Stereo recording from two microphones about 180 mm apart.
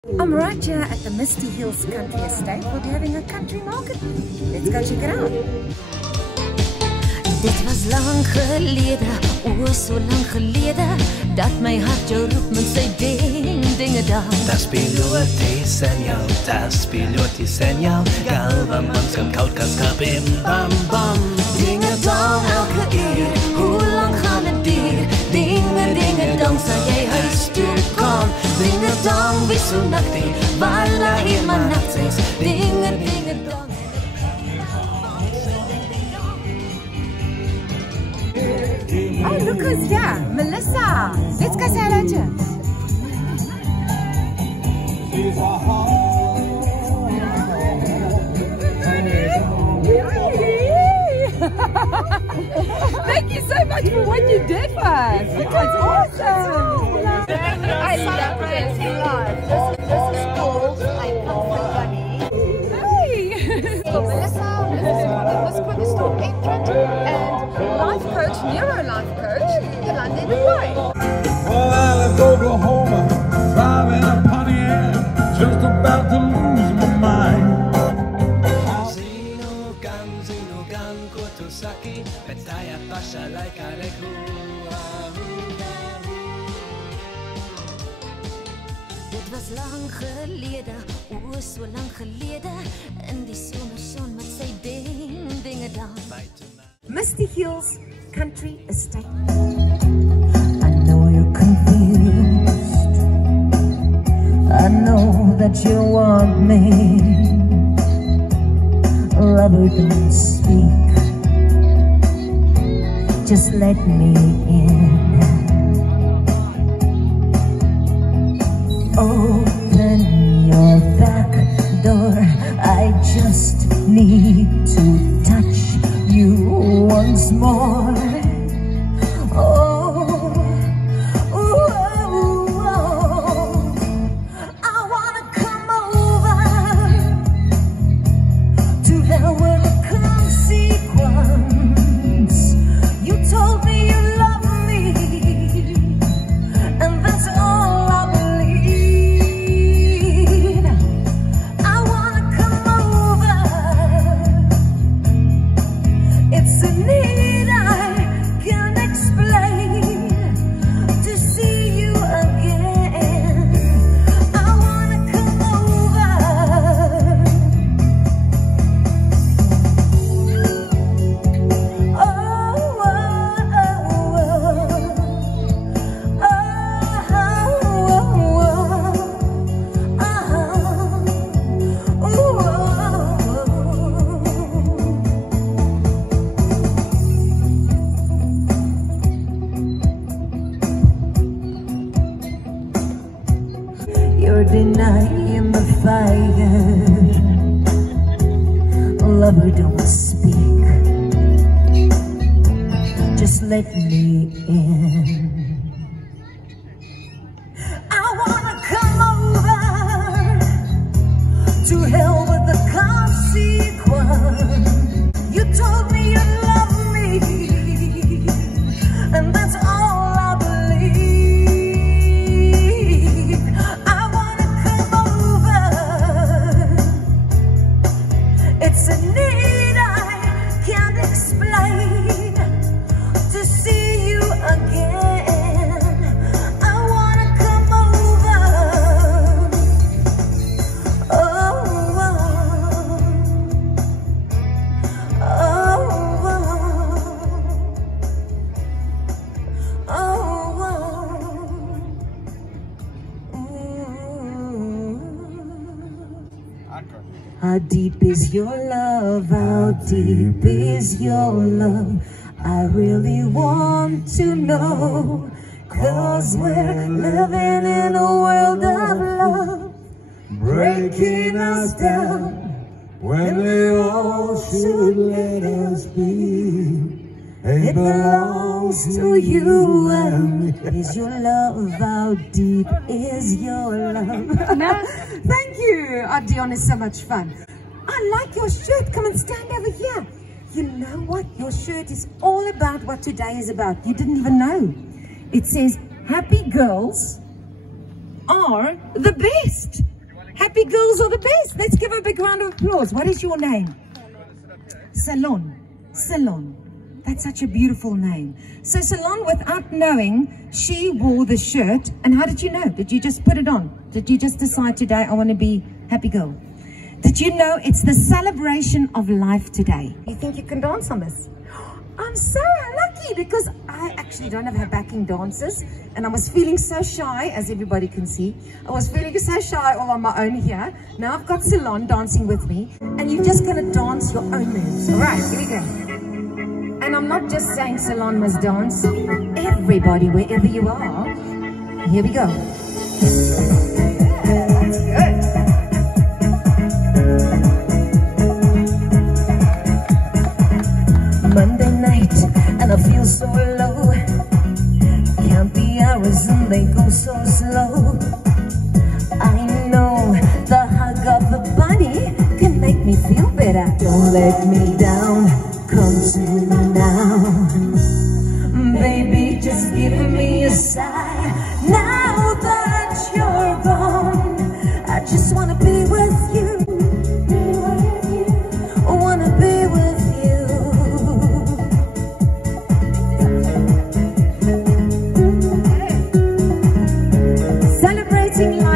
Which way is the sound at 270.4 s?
15° left (ahead or behind).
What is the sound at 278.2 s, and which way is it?
Music, 15° left (ahead or behind).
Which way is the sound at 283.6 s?
15° left (ahead or behind).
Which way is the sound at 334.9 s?
10° left (ahead or behind).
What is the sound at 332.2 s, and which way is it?
Music, 10° left (ahead or behind).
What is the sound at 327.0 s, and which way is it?
Music, 15° left (ahead or behind).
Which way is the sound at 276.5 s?
35° left (ahead or behind).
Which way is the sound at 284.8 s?
20° left (ahead or behind).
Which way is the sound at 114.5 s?
Centre (ahead or behind).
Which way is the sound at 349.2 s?
5° left (ahead or behind).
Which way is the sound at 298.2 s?
35° left (ahead or behind).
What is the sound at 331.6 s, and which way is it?
A woman's voice, centre (ahead or behind).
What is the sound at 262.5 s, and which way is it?
Music, 15° left (ahead or behind).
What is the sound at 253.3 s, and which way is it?
Music, centre (ahead or behind).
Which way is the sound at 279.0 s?
15° left (ahead or behind).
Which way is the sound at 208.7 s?
Centre (ahead or behind).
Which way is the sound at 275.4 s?
15° left (ahead or behind).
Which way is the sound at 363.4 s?
5° left (ahead or behind).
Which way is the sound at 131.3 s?
Centre (ahead or behind).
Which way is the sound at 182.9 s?
5° left (ahead or behind).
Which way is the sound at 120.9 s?
5° left (ahead or behind).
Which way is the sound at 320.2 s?
5° left (ahead or behind).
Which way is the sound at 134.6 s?
Centre (ahead or behind).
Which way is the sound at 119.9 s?
55° right (ahead or behind).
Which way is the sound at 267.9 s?
Centre (ahead or behind).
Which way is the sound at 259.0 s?
15° left (ahead or behind).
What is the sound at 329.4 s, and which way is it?
Music, 15° left (ahead or behind).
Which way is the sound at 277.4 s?
15° left (ahead or behind).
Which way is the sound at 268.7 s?
15° left (ahead or behind).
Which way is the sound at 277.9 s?
Centre (ahead or behind).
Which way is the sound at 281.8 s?
15° left (ahead or behind).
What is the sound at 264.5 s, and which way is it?
Music, 15° left (ahead or behind).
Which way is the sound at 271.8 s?
15° left (ahead or behind).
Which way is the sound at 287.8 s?
15° left (ahead or behind).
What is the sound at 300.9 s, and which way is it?
A woman's voice, 25° left (ahead or behind).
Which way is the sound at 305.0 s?
20° left (ahead or behind).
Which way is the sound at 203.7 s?
60° right (ahead or behind).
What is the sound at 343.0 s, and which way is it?
Music, 5° left (ahead or behind).